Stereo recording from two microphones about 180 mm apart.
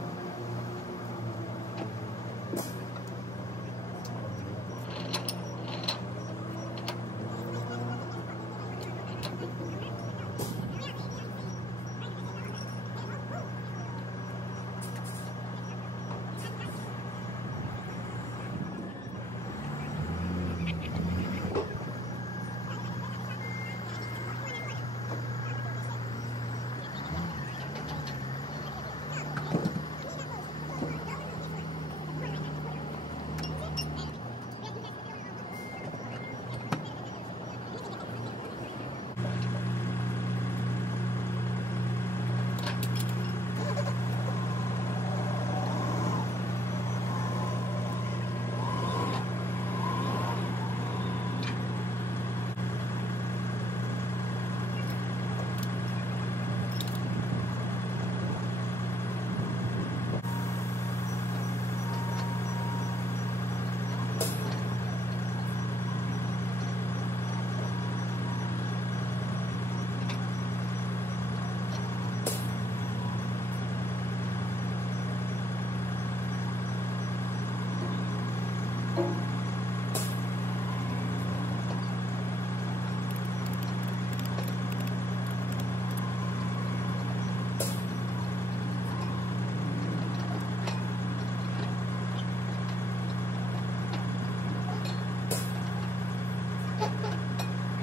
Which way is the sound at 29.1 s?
20° left (ahead or behind).